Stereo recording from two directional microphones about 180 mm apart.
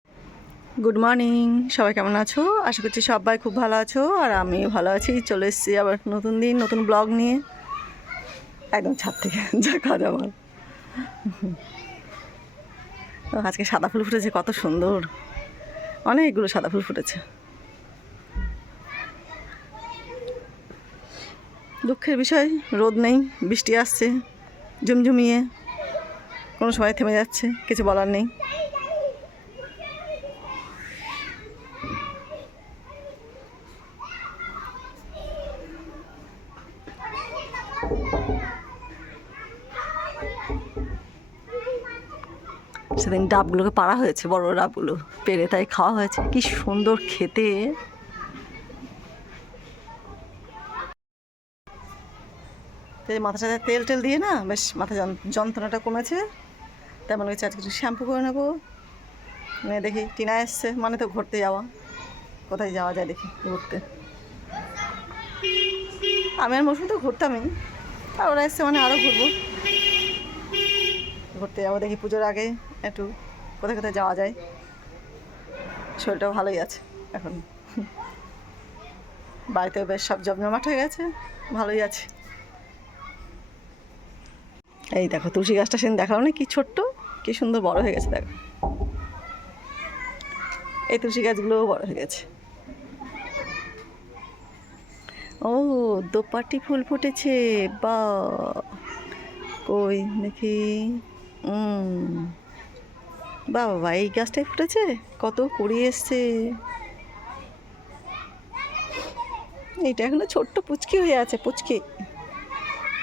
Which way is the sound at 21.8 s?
20° right (ahead or behind).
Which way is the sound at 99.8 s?
15° right (ahead or behind).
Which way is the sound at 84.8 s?
5° right (ahead or behind).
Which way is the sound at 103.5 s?
Centre (ahead or behind).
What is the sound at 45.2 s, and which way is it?
Speech, centre (ahead or behind).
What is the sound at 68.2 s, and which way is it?
Speech, centre (ahead or behind).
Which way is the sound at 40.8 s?
10° right (ahead or behind).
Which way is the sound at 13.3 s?
10° right (ahead or behind).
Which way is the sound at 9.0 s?
15° right (ahead or behind).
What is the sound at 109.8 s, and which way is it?
Speech, centre (ahead or behind).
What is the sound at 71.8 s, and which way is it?
Speech, 5° right (ahead or behind).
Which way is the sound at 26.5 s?
5° right (ahead or behind).